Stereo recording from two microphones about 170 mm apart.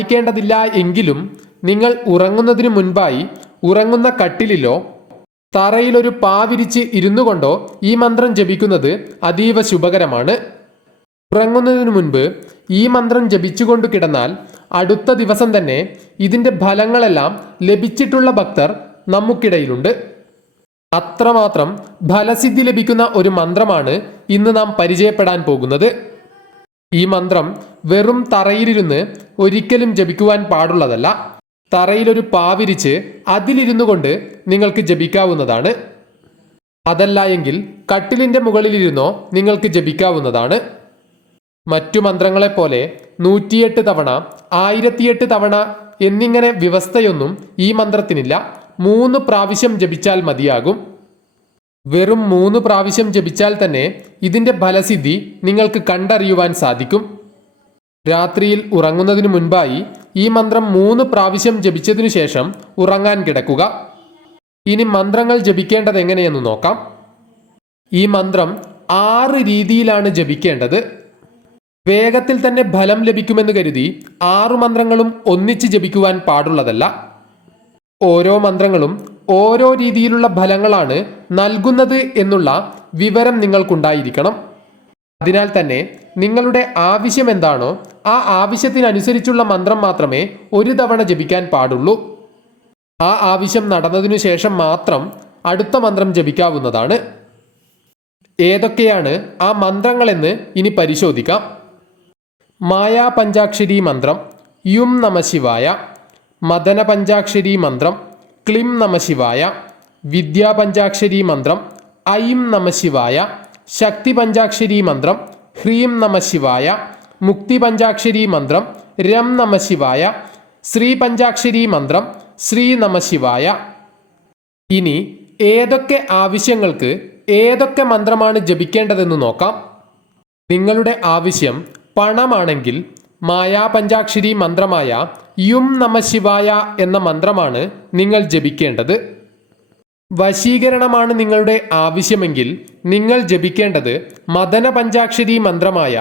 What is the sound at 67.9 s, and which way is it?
Speech, 35° left (ahead or behind).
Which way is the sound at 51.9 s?
35° left (ahead or behind).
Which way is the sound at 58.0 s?
30° left (ahead or behind).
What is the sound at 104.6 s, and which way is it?
Speech, 30° left (ahead or behind).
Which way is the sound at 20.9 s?
35° left (ahead or behind).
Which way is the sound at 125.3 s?
35° left (ahead or behind).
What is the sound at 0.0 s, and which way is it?
Speech, 35° left (ahead or behind).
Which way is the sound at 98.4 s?
35° left (ahead or behind).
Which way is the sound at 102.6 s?
40° left (ahead or behind).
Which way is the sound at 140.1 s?
35° left (ahead or behind).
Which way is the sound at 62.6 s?
35° left (ahead or behind).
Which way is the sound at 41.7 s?
35° left (ahead or behind).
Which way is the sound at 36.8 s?
35° left (ahead or behind).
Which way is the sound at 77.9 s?
35° left (ahead or behind).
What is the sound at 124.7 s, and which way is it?
Speech, 30° left (ahead or behind).